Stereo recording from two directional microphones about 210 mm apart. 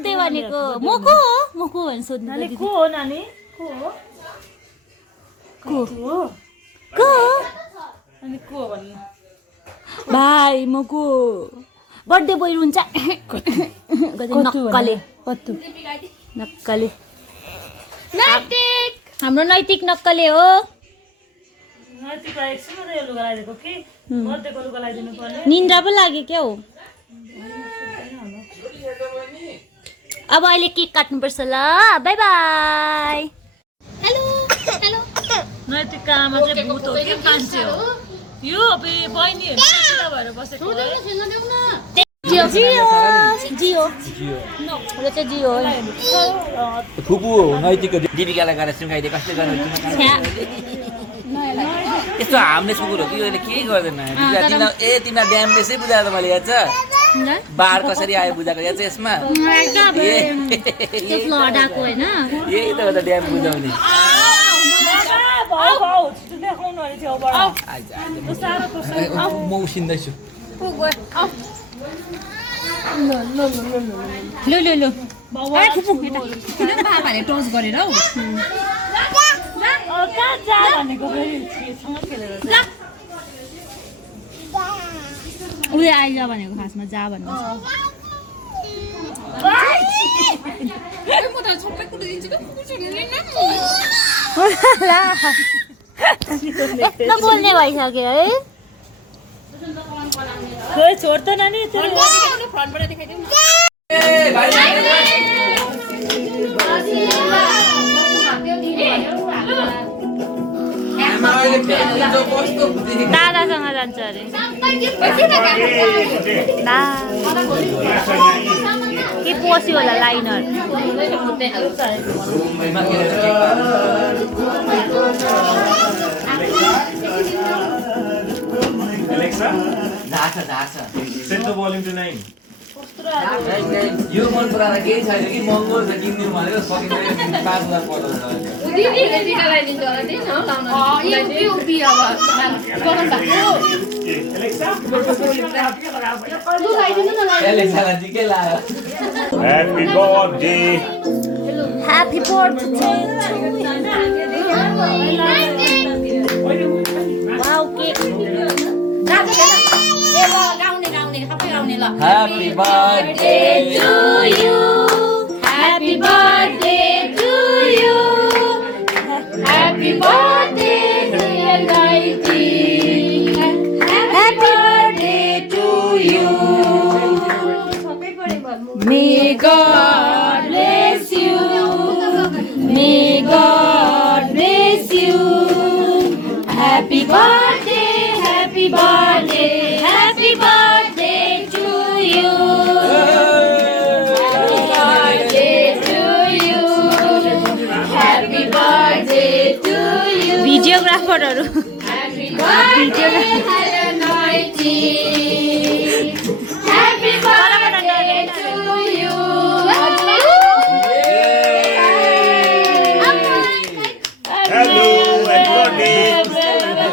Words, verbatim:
देवानीको मको मको भन्छ सोध्नु नानी को हो नानी को हो को हो को अनि को भन्नु भाइ मको बर्थडे बोय हुन्छ नक्कले कत्तु नक्कले नैतिक हाम्रो नैतिक नक्कले हो नैतिक एकछिन मात्रै यो लुगा लगाइदिएको कि बर्थडेको लुगा लगाइदिनु पर्ने निन्द्रा पो लाग्यो क्या हो अब अहिले केक काट्नुपर्छ ल बाइ बाइ हेलो हेलो नैतिक आमा चाहिँ भूत हो कि मान्छे हो यो बहिनीहरु सिधा भएर बसेको हो जियो जियो जियो नो हो चाहिँ जियो फुपू नैतिकको दिदीकालाई गएर सुगाइदे कसले गर्नु यस्तो हामीले सुकुर हो कि अहिले के गर्दैन दिना ए तिमीलाई ड्यामलेसै बुझाएर मैले याद छ बाढ कसरी आयो बुझाएको याद छ यसमा त्यो फ्लडाको हैन यही त हो त ड्याम बुझाउने म उसिन्दैछु लु लु लु बाबाले टच गरेर हौ कहाँ जा भनेको सँग खेलेर उयो आइज भनेको खासमा जा भन्नु म त सबै कुरा दिन्छु त एकदम बोल्ने भइसक्यो है खोइ छोड त नानी फ्रन्टबाट देखाइदिउ न ए भाइ दादासँग जान्छ अरे के पस्यो होला लाइनर यो मन पराएर केही छैन कि महँगो छ किन्नु भनेर सकिँदैन पाँच हजार पर्छ दिदीले टिकालाई दिन्छ होला नि न लाउन यो यो बि अब गरम भएको एलेक्सा लु लाइदिनु न एलेक्सालाई टिकै लायो happy birthday happy birthday wow cake Happy birthday to you. Happy birthday to you. Happy birthday to you, Gaiti. Happy birthday to you. May God bless you. May God bless you. Happy birthday, happy birthday, happy birthday to you. Happy birthday to you. Videographer haru. Happy birthday, Helenoity. Happy birthday to you. Hello, everybody.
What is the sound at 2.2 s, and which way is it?
Speech, 10° left (ahead or behind).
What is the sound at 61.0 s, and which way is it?
A woman's voice, 45° left (ahead or behind).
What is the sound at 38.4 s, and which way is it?
A woman's voice, 20° left (ahead or behind).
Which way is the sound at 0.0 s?
25° left (ahead or behind).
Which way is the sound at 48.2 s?
5° left (ahead or behind).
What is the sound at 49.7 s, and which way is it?
A woman's voice, 30° left (ahead or behind).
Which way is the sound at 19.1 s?
20° left (ahead or behind).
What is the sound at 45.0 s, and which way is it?
Speech, 5° left (ahead or behind).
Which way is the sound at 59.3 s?
45° left (ahead or behind).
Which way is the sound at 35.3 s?
10° left (ahead or behind).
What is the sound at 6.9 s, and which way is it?
Speech, 25° left (ahead or behind).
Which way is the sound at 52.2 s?
10° left (ahead or behind).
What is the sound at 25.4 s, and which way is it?
A woman's voice, 25° left (ahead or behind).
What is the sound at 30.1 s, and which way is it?
A woman's voice, 25° left (ahead or behind).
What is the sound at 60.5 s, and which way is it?
Speech, 15° left (ahead or behind).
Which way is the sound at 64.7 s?
40° left (ahead or behind).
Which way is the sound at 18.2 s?
15° left (ahead or behind).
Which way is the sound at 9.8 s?
20° left (ahead or behind).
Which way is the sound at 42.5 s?
15° left (ahead or behind).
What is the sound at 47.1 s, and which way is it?
Speech, 20° left (ahead or behind).